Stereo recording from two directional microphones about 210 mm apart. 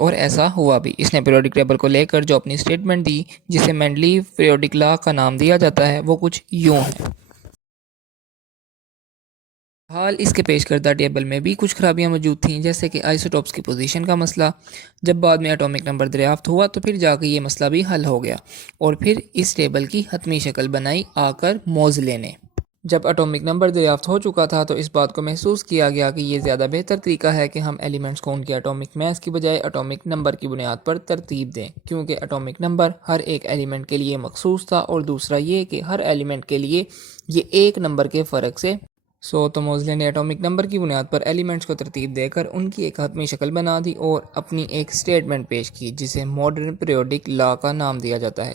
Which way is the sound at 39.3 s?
40° right (ahead or behind).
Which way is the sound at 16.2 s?
50° right (ahead or behind).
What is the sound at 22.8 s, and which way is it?
Speech, 35° right (ahead or behind).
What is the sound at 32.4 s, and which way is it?
Speech, 30° right (ahead or behind).